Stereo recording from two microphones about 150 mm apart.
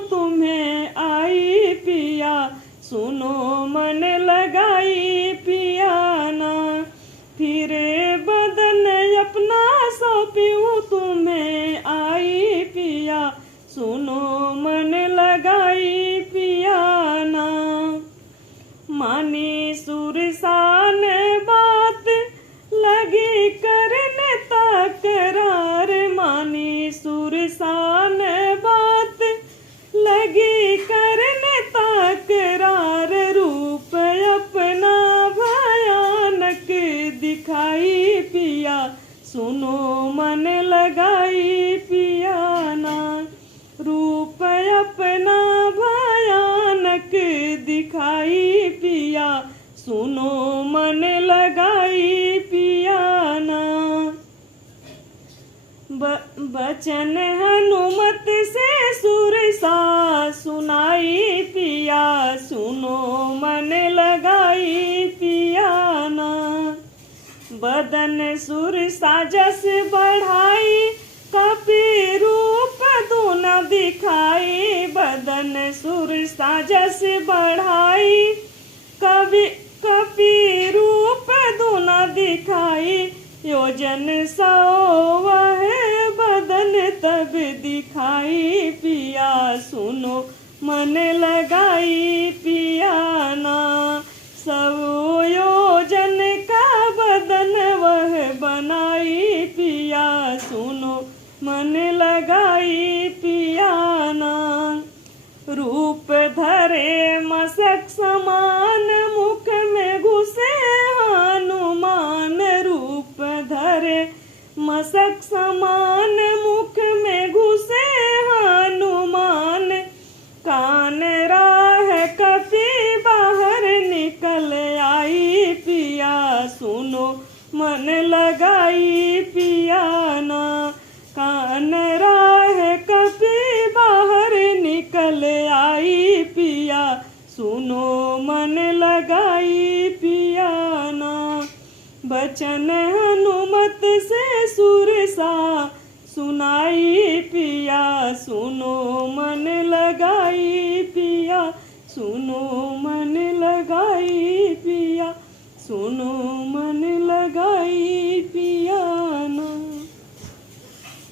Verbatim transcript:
तुम्हें आई पिया, सुनो मन लगाई पियाना। फिरे बदन अपना सौंपीं तुम्हें आई पिया, सुनो मन लगाई पियाना। मानी सुरसान बात लगी करने तकरार, मानी सुरसान बात लगी करने तकरार। रूप अपना भयानक दिखाई पिया, सुनो मन लगाई पियाना। रूप अपना भयानक दिखाई पिया, सुनो मन लगाई पियाना। ब, बचन हनुमत से सुरसा सुनाई पिया, सुनो मन लगाई पियाना। बदन सुरसा जस बढ़ाई, कपि रूप दूना दिखाई। बदन सुरसा जस बढ़ाई, कवि कपि रूप दूना दिखाई। योजन सौ वह बदन तब दिखाई पिया, सुनो मन लगाई पियाना। सौ योजन का बदन वह बनाई पिया, सुनो मन लगाई पियाना। रूप धरे मसक समान, मुख में घुसे हनुमान। रूप धरे मसक समान, मुख में घुसे हनुमान। कान राह कपि बाहर निकल आई पिया, सुनो मन लगाई पियाना। कान राह कपि बाहर निकल आई पिया, सुनो मन लगाई पियाना। बचन हनुमत से सुरसा सुनाई पिया, सुनो मन लगाई पिया, सुनो मन लगाई पिया, सुनो मन लगाई पियाना।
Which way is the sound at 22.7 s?
50° right (ahead or behind).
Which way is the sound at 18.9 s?
40° right (ahead or behind).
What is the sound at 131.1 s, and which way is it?
Female singing, 50° right (ahead or behind).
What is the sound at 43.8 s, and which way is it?
Female singing, 45° right (ahead or behind).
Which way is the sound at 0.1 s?
40° right (ahead or behind).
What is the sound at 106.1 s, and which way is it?
Female singing, 45° right (ahead or behind).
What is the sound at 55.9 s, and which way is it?
Humming, 40° right (ahead or behind).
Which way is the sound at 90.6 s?
45° right (ahead or behind).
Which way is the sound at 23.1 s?
40° right (ahead or behind).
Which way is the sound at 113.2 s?
45° right (ahead or behind).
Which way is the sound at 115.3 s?
45° right (ahead or behind).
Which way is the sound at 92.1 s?
45° right (ahead or behind).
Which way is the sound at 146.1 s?
45° right (ahead or behind).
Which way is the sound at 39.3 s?
40° right (ahead or behind).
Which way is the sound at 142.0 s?
40° right (ahead or behind).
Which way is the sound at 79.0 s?
45° right (ahead or behind).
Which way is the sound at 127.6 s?
45° right (ahead or behind).